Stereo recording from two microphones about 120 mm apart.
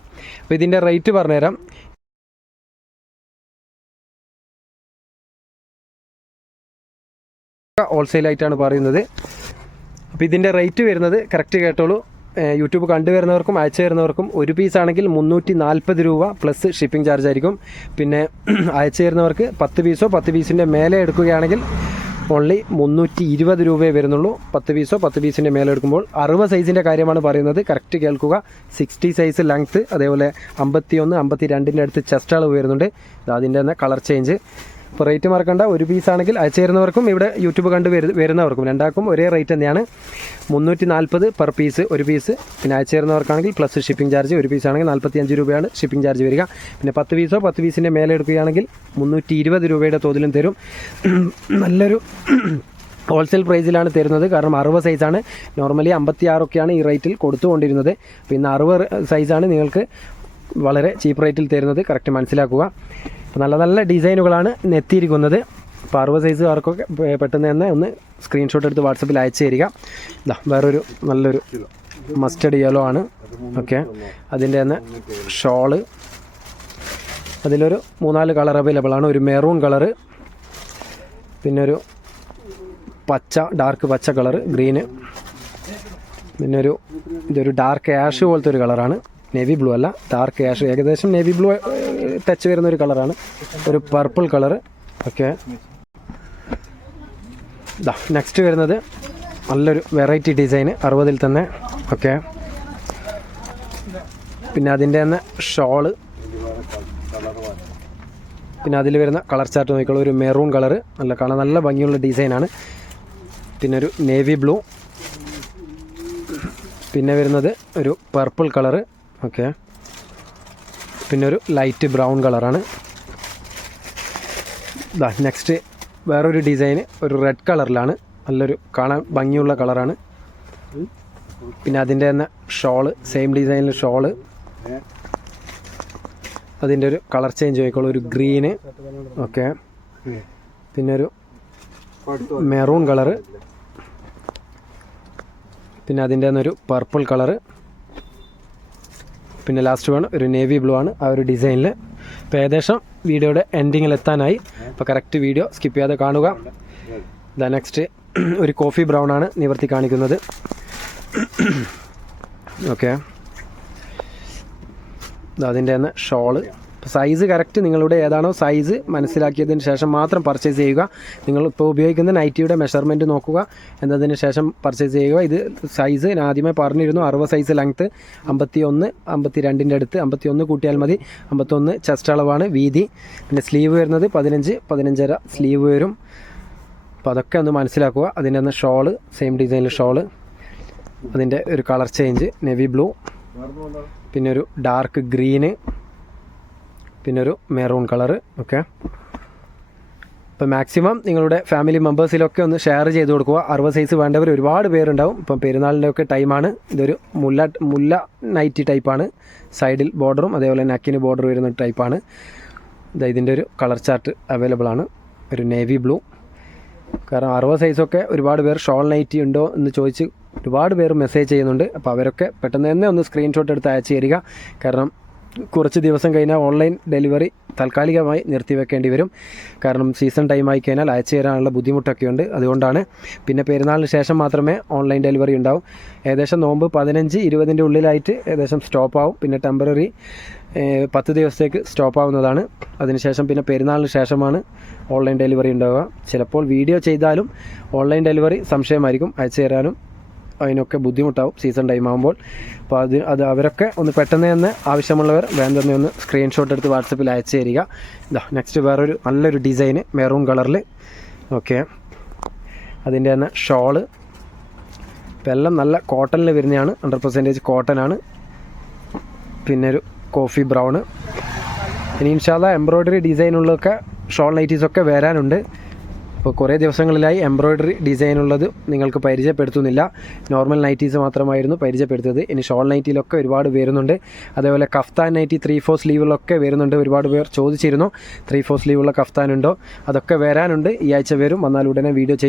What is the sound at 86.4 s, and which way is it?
Speech, 5° left (ahead or behind).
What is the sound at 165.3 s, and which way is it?
Speech, 5° left (ahead or behind).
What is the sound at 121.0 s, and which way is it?
Speech, centre (ahead or behind).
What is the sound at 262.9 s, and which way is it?
Speech, 15° left (ahead or behind).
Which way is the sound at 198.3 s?
15° left (ahead or behind).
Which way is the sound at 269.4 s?
5° left (ahead or behind).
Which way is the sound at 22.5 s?
Centre (ahead or behind).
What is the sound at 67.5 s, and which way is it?
Speech, 10° left (ahead or behind).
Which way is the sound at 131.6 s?
5° left (ahead or behind).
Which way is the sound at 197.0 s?
5° left (ahead or behind).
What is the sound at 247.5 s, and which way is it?
Speech, 5° left (ahead or behind).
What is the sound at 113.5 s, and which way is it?
Speech, centre (ahead or behind).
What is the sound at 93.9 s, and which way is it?
Speech, 5° left (ahead or behind).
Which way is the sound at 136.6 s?
5° left (ahead or behind).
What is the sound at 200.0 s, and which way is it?
Speech, 5° left (ahead or behind).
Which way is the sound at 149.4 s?
Centre (ahead or behind).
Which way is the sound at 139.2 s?
20° left (ahead or behind).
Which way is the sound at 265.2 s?
Centre (ahead or behind).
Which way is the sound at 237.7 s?
15° left (ahead or behind).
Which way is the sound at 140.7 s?
20° left (ahead or behind).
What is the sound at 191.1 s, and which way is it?
Speech, centre (ahead or behind).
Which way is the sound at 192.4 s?
10° left (ahead or behind).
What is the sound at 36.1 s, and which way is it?
Speech, centre (ahead or behind).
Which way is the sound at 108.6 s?
10° left (ahead or behind).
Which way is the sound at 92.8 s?
15° left (ahead or behind).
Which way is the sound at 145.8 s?
5° left (ahead or behind).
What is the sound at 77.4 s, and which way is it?
Speech, 15° left (ahead or behind).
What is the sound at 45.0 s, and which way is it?
Speech, centre (ahead or behind).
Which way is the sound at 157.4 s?
Centre (ahead or behind).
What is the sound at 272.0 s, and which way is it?
Speech, 5° left (ahead or behind).